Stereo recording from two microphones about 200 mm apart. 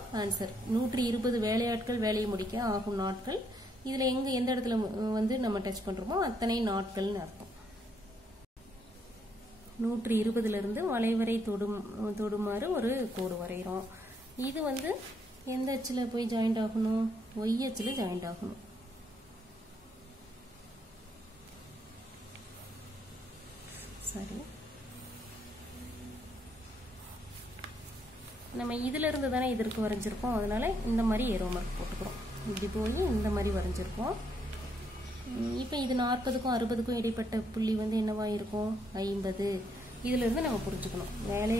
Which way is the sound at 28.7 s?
5° right (ahead or behind).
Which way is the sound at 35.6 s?
20° right (ahead or behind).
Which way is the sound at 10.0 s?
10° right (ahead or behind).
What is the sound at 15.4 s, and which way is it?
A woman's voice, 20° right (ahead or behind).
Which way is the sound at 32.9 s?
15° right (ahead or behind).